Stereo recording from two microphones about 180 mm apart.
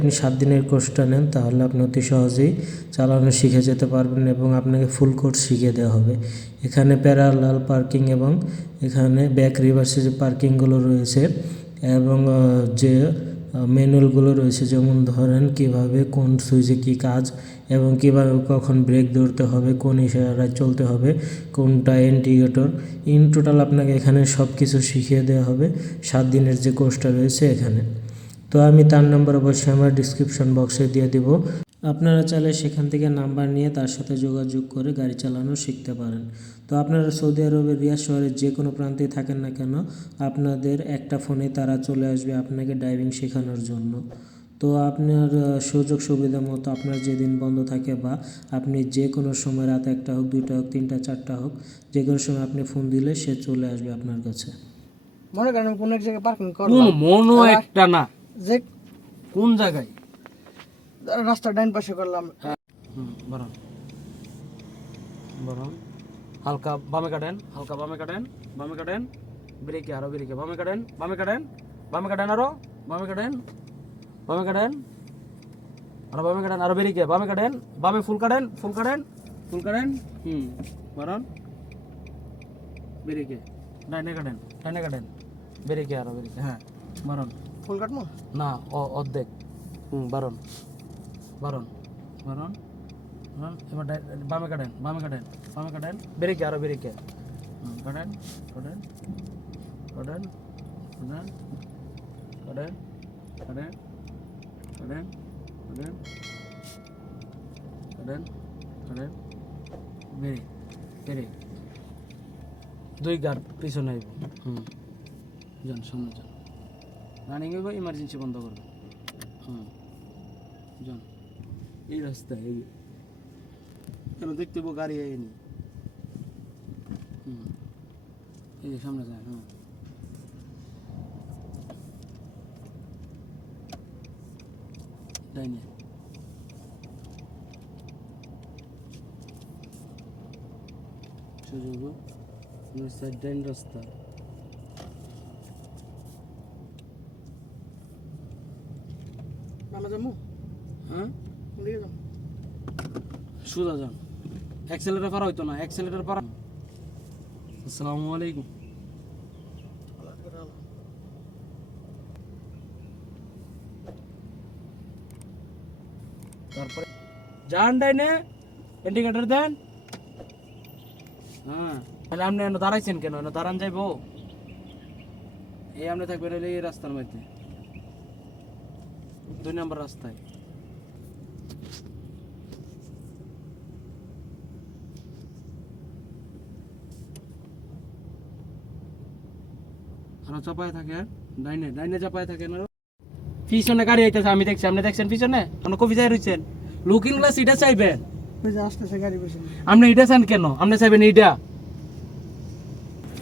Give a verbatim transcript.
আপনি সাত দিনের কোর্সটা নেন তাহলে আপনি অতি সহজেই চালানো শিখে যেতে পারবেন এবং আপনাকে ফুল কোর্স শিখিয়ে দেওয়া হবে। এখানে প্যারালাল পার্কিং এবং এখানে ব্যাক রিভার্সে যে পার্কিংগুলো রয়েছে এবং যে ম্যানুয়ালগুলো রয়েছে, যেমন ধরেন কিভাবে কোন সুইচে কী কাজ এবং কীভাবে কখন ব্রেক ধরতে হবে, কোন ইশারায় চলতে হবে, কোনটা ইন্ডিকেটর, ইন টোটাল আপনাকে এখানে সব কিছু শিখিয়ে দেওয়া হবে সাত দিনের যে কোর্সটা রয়েছে এখানে। তো আমি তার নাম্বার অবশ্যই আমার ডিসক্রিপশন বক্সে দিয়ে দিব, আপনারা চাইলে সেখান থেকে নাম্বার নিয়ে তার সাথে যোগাযোগ করে গাড়ি চালানো শিখতে পারেন। তো আপনারা সৌদি আরবের রিয়াদ শহরের যে কোনো প্রান্তেই থাকেন না কেন, আপনাদের একটা ফোনে তারা চলে আসবে আপনাকে ড্রাইভিং শেখানোর জন্য। তো আপনার সুযোগ সুবিধা মতো আপনার যেদিন বন্ধ থাকে বা আপনি যে কোনো সময় রাত একটা হোক, দুইটা হোক, তিনটা, চারটা হোক, যে কোনো সময় আপনি ফোন দিলে সে চলে আসবে আপনার কাছে। মনে করেন কোন এক জায়গায় পার্কিং করব, মনো একটা না যে কোন জায়গায় রাস্তা ডাইন পাশে করলাম, বরং বরং হালকা বামে কাটেন, হালকা বামে কাটেন, বামে কাটেন, ব্রেকে আরো ব্রেকে বামে কাটেন, বামে কাটেন, বামে কাটেন, আরো বামে কাটেন, বামে কাটেন, আরো বামে কাটেন, আরো ব্রেকে বামে কাটেন, বামে ফুল কাটেন, ফুল কাটেন, ফুল কাটেন, হুম বরং ব্রেকে ডাইনে কাটেন, ডাইনে কাটেন, ব্রেকে আরো ব্রেকে, হ্যাঁ বরং ফুল কাটবো না অর্ধেক, হুম বারণ বারণ বারণ এবার বামে কাটেন, বামে কাটেন, বামে কাটেন, ব্রেকে আরো ব্রেকে কাটেন, কাটেন, কাটেন, কাটেন, কাটেন, কাটেন, কাটেন, কাটেন, কাটেন, কাটেন, ব্রেক ব্রেক দুই গার্ড পিছনে আইব, হুম যান সামনে যান, রানিং হইব, ইমার্জেন্সি বন্ধ করবেন, হুম যান এই রাস্তা, এই কেন দেখতে পাবো গাড়ি আইনি, হুম এই যে সামনে যায়, হ্যাঁ ডাইনে সুযোগ সাইড ডাইন রাস্তা, হ্যাঁ সুদা যান, অ্যাক্সেলেটার পারা হইতো না, অ্যাক্সেলেটার পারা। আসসালামু আলাইকুম। তারপরে যান ডাইনে, ইন্ডিকেটর দেন, হ্যাঁ তাহলে আপনি এনে দাঁড়াইছেন কেন, এনে দাঁড়ান যাইবো, এই আপনি থাকবেন এই রাস্তার মধ্যে, দুই নম্বর রাস্তায়, আরো চাপায় থাকেন, ডাইনে ডাইনে চাপায় থাকেন, আরো পিছনে গাড়ি আইতেছে, আমি দেখছি, আপনি দেখছেন পিছনে, আপনি কবি যাই রয়েছেন, লুকিং গ্লাস এটা চাইবেন, আসতেছে গাড়ি পিছনে, আপনি এটা চান কেন, আপনি চাইবেন এইটা,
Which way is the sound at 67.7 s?
5° right (ahead or behind).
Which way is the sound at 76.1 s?
20° right (ahead or behind).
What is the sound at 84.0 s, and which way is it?
Speech, 10° right (ahead or behind).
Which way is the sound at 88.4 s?
20° right (ahead or behind).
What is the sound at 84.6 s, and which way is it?
A man's voice, 20° right (ahead or behind).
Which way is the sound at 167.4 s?
50° right (ahead or behind).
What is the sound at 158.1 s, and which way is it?
Speech, 20° right (ahead or behind).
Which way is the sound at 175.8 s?
Centre (ahead or behind).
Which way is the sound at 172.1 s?
15° right (ahead or behind).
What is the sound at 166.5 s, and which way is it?
Speech, centre (ahead or behind).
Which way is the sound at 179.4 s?
10° right (ahead or behind).